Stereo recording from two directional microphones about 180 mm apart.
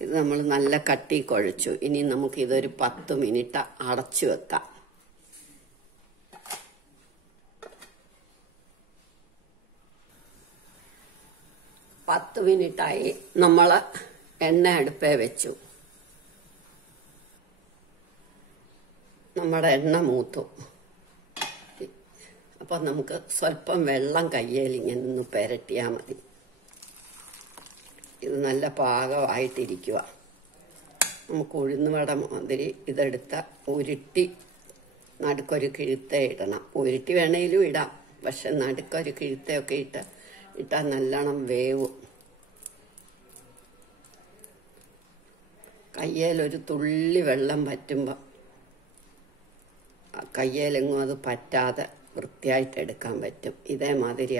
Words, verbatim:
ഇത് നമ്മൾ നല്ല കട്ടി കുഴച്ചു. ഇനി നമുക്ക് ഇതൊരു പത്ത് മിനിറ്റ് അടച്ചു വെക്കാം. പത്ത് മിനിറ്റായി നമ്മള് എണ്ണ അടുപ്പേ വെച്ചു. നമ്മുടെ എണ്ണ മൂത്തു. അപ്പൊ നമുക്ക് സ്വല്പം വെള്ളം കയ്യിൽ ഇങ്ങനെ ഒന്ന് പുരട്ടിയാ മതി. ഇത് നല്ല പാകമായിട്ടിരിക്കുക. നമുക്ക് ഉഴുന്നുവട മാതിരി ഇതെടുത്ത ഉരുട്ടി നടുക്കൊരു കിഴുത്ത ഇടണം. ഉരുട്ടി വേണേലും ഇടാം, പക്ഷെ നടുക്കൊരു കിഴുത്തയൊക്കെ ഇട്ട് ഇട്ടാൽ നല്ലോണം വേവും. കയ്യേലൊരു തുള്ളി വെള്ളം പറ്റുമ്പോൾ കയ്യേലെങ്ങും അത് പറ്റാതെ വൃത്തിയായിട്ട് എടുക്കാൻ പറ്റും. ഇതേമാതിരി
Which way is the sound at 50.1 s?
45° right (ahead or behind).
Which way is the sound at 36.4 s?
45° right (ahead or behind).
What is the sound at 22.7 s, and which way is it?
Speech, 45° right (ahead or behind).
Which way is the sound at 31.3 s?
45° right (ahead or behind).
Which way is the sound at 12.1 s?
50° right (ahead or behind).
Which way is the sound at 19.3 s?
45° right (ahead or behind).